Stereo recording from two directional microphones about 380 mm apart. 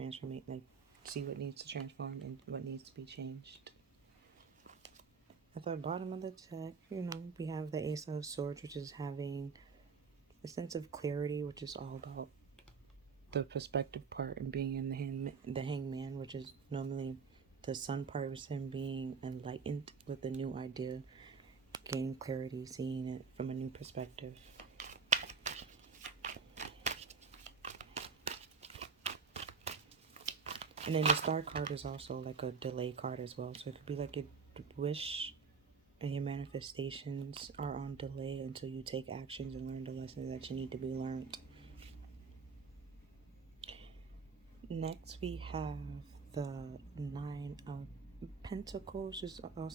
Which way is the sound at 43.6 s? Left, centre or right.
Centre.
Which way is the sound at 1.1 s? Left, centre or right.
Right.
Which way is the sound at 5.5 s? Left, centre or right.
Centre.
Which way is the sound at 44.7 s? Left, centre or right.
Centre.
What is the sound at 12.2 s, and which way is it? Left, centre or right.
Speech, right.